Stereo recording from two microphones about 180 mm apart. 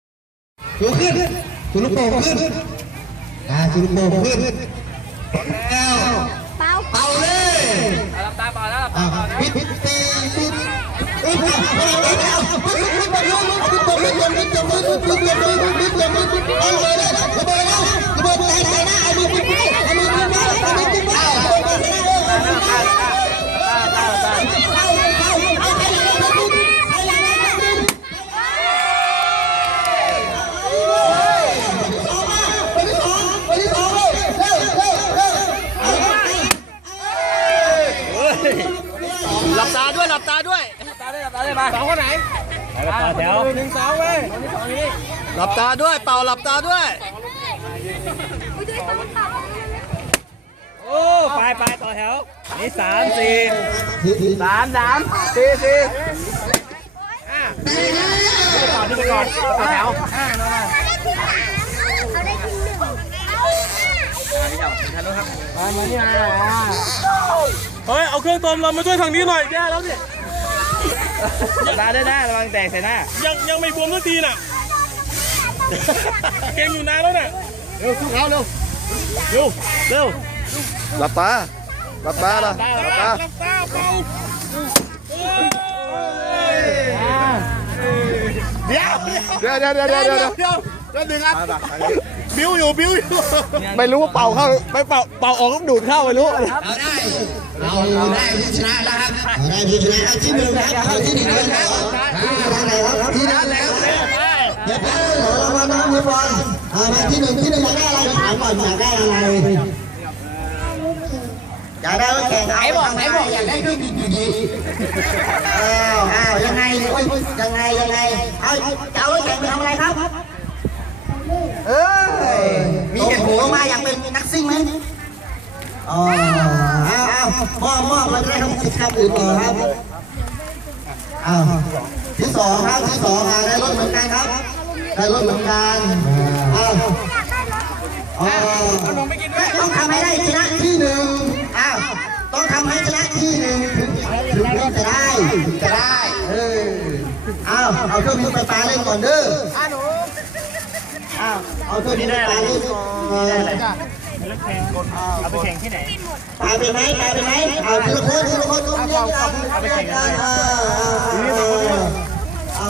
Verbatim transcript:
ยกขึ้นสุดลูกโป่งขึ้นอ่าสุดลูกโป่งขึ้นแล้วเป่าเป่าเลยหลับตาเป่าแล้วหลับตาเป่าปิดปิดตีปิดเอ้ยปิดปิดแล้วปิดปิดปิดปิดปิดปิดปิดปิดปิดปิดปิดปิดปิดปิดปิดเอาเลยเลยระเบิดแล้วระเบิดใส่ใส่หน้าเอามือปิดปิดเอามือปิดปิดเอามือปิดปิดเอาเอาเอาหลับตาด้วยหลับตาด้วยหลับตาด้วยหลับตาด้วยมาสองคนไหนหลับตาแถวหนึ่งสองเว้ยหลับตาด้วยเป่าหลับตาด้วยโอ้ไปไปต่อแถวนี่สามสี่สามสามสี่สี่ห้าต่อที่ไปก่อนต่อแถวห้าน้องมาเอาได้ทีหนึ่งนี่เดี๋ยวทันแล้วครับมามานี่มาเฮ้ยเอาเครื่องต้มเรามาช่วยทางนี้หน่อยแย่แล้วเนี่ยตาได้ได้ระวังแตกใส่หน้ายังยังไม่บวมสักทีน่ะเก่งอยู่นานแล้วน่ะเร็วเอาเร็วเร็วเร็วหลับตาหลับตาละหลับตาหลับตาเบาเดี๋ยวเดี๋ยวเดี๋ยวเดี๋ยวเดี๋ยวเดี๋ยวเดี๋ยวก็ดึงอ่ะบิ้วอยู่บิ้วอยู่ไม่รู้ว่าเป่าเข้าไม่เป่าเป่าออกก็ดูดเข้าไม่รู้เราได้เราได้ผู้ชนะแล้วครับเราได้ผู้ชนะเอาที่หนึ่งครับเอาที่หนึ่งแล้วที่นั้นแล้วเดี๋ยวเดี๋ยวเรามาน้องมือบอลเอามาที่หนึ่งที่หนึ่งอยากได้อะไรถามก่อนอยากได้อะไรอยากได้รถแข่งไหนบอกไหนบอกอยากได้เครื่องบินดีๆอ้าวอ้าวยังไงยังไงยังไงเอาจะเอารถแข่งไปทำอะไรครับเออมีเหตุผลมาอยากเป็นนักซิ่งไหมอ๋อเอาเอามอบมอบมาได้ทำกิจกรรมอื่นต่อครับอ้าวที่สองครับที่สองได้รถเหมือนกันครับได้รถเหมือนกันอ้าวอ๋อต้องทำให้ได้ชนะที่หนึ่งอ้าวต้องทำให้ชนะที่หนึ่งถึงจะได้จะได้เอออ้าวเอาเครื่องมือไฟฟ้าเล่นก่อนเด้ออ้าวเอาเครื่องมือไฟฟ้าเล่นก่อนเอาไปแข่งที่ไหนตายไปไหมตายไปไหมเอาทีละคนทีละคนต้องเล่นกันเอาไปแข่งกัน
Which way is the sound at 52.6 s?
55° right (ahead or behind).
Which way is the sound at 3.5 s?
45° left (ahead or behind).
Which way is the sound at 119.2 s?
10° left (ahead or behind).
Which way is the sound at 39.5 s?
30° left (ahead or behind).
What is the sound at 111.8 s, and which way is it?
A man's voice, 5° left (ahead or behind).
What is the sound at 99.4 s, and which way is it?
A man's voice, 45° right (ahead or behind).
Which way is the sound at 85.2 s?
55° right (ahead or behind).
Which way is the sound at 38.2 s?
45° right (ahead or behind).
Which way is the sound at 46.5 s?
30° left (ahead or behind).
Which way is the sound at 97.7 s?
60° right (ahead or behind).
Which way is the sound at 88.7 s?
55° left (ahead or behind).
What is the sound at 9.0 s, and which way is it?
Music, 45° left (ahead or behind).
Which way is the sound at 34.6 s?
55° left (ahead or behind).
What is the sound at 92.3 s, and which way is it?
Speech, 45° left (ahead or behind).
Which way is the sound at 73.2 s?
45° right (ahead or behind).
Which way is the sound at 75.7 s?
40° right (ahead or behind).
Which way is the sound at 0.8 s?
60° left (ahead or behind).